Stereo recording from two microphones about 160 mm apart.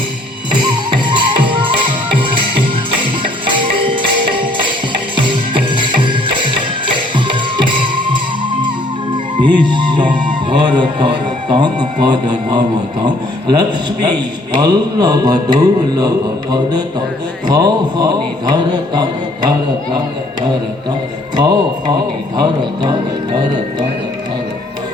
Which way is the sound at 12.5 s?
25° right (ahead or behind).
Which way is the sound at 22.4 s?
30° right (ahead or behind).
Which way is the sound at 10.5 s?
30° right (ahead or behind).